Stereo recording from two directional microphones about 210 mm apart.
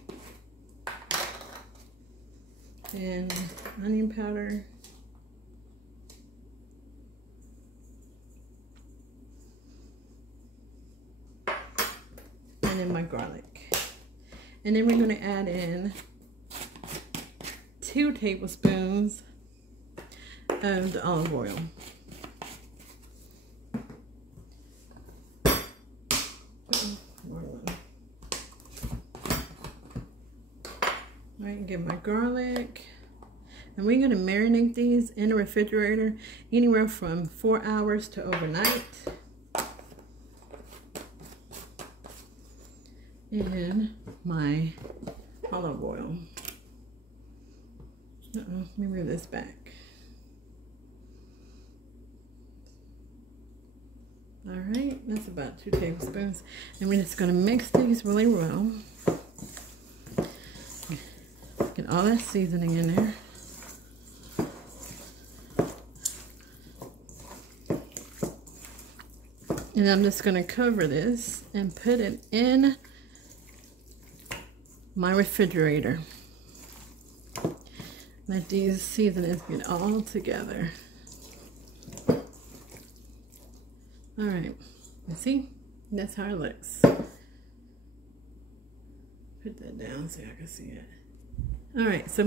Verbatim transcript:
and onion powder. And then my garlic. And then we're going to add in two tablespoons of the olive oil. Alright, get my garlic. And we're going to marinate these in the refrigerator anywhere from four hours to overnight. And my olive oil. Uh-oh, let me move this back. All right, that's about two tablespoons. And we're just gonna mix these really well. Get all that seasoning in there. And I'm just gonna cover this and put it in my refrigerator. Let these seasonings get all together. All right, you see, that's how it looks. Put that down so I can see it. All right, so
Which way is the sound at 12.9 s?
55° right (ahead or behind).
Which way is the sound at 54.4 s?
55° right (ahead or behind).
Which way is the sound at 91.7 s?
50° right (ahead or behind).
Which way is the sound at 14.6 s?
55° right (ahead or behind).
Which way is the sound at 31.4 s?
55° right (ahead or behind).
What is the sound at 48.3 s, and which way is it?
Speech, 55° right (ahead or behind).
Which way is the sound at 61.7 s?
55° right (ahead or behind).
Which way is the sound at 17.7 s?
55° right (ahead or behind).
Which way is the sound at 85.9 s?
50° right (ahead or behind).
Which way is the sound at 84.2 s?
55° right (ahead or behind).